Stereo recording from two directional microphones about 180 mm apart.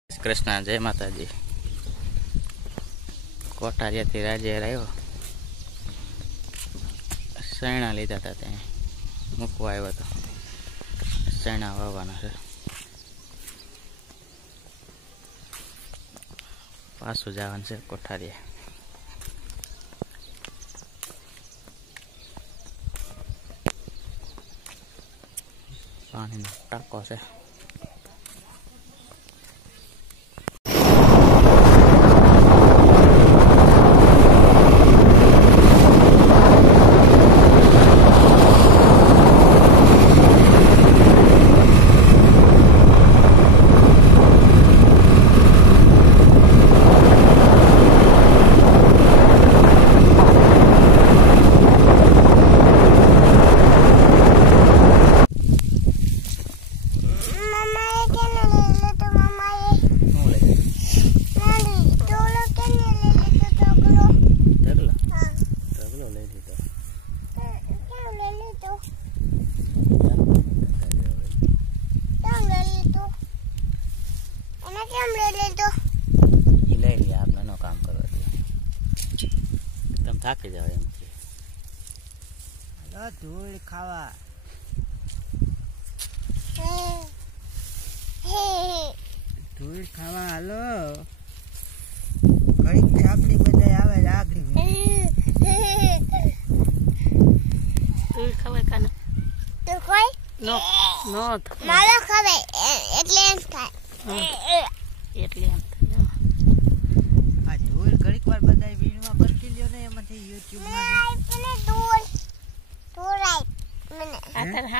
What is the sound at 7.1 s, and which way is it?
Speech, centre (ahead or behind).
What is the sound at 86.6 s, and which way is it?
Speech, 20° right (ahead or behind).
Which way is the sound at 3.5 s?
5° right (ahead or behind).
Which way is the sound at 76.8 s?
20° right (ahead or behind).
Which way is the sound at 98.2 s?
5° right (ahead or behind).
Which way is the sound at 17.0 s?
5° left (ahead or behind).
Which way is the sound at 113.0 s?
20° left (ahead or behind).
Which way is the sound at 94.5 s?
35° right (ahead or behind).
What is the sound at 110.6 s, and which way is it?
Child singing, 5° right (ahead or behind).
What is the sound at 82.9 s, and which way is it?
Speech, 25° right (ahead or behind).